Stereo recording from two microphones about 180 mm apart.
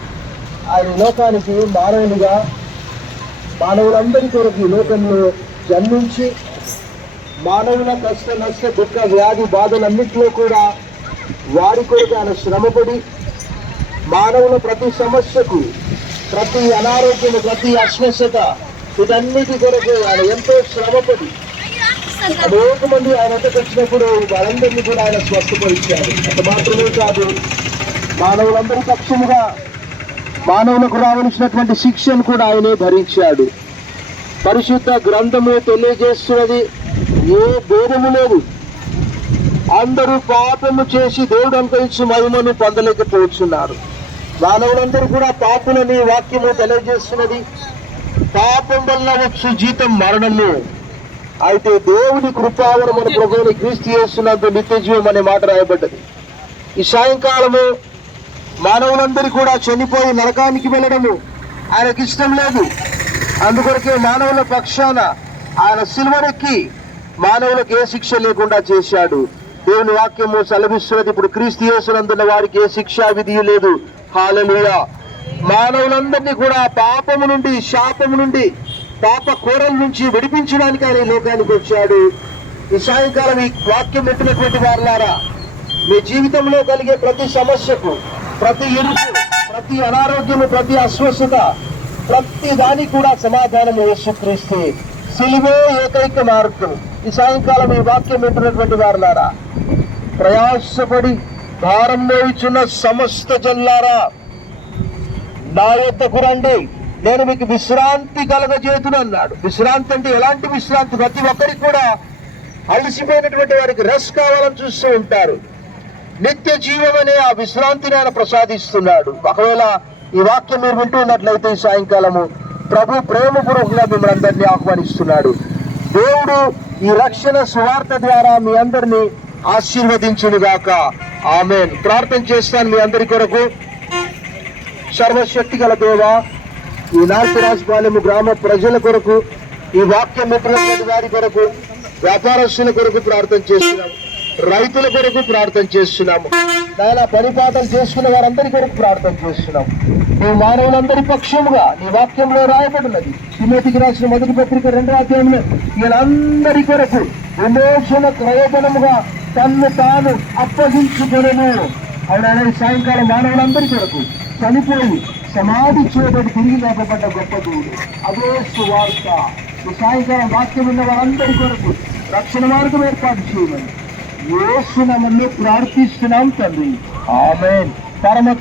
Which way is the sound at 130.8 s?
Centre (ahead or behind).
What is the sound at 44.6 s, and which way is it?
A man's voice, 30° right (ahead or behind).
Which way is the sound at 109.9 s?
55° left (ahead or behind).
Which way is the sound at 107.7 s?
35° left (ahead or behind).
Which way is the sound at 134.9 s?
10° left (ahead or behind).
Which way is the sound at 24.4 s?
65° right (ahead or behind).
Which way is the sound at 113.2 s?
55° left (ahead or behind).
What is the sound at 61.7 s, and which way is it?
A man's voice, 35° left (ahead or behind).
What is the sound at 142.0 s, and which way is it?
A man's voice, 40° left (ahead or behind).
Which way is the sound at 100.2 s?
5° left (ahead or behind).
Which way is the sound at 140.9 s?
30° left (ahead or behind).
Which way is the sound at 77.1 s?
50° left (ahead or behind).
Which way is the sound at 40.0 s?
25° left (ahead or behind).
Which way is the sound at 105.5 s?
30° left (ahead or behind).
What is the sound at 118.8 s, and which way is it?
A man's voice, 30° left (ahead or behind).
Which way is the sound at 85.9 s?
55° left (ahead or behind).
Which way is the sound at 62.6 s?
45° left (ahead or behind).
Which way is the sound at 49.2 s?
45° right (ahead or behind).